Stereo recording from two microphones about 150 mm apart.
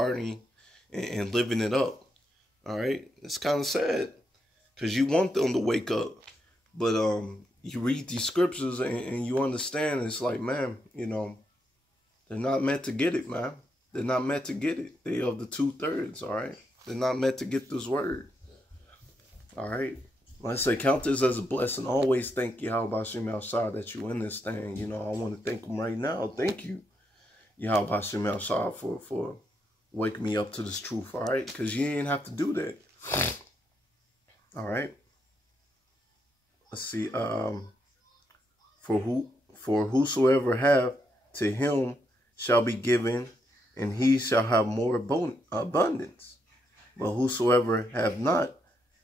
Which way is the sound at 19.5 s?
10° left (ahead or behind).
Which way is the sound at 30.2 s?
30° left (ahead or behind).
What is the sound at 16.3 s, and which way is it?
Speech, 5° left (ahead or behind).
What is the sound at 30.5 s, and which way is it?
Speech, 5° left (ahead or behind).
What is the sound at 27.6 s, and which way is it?
Speech, 10° left (ahead or behind).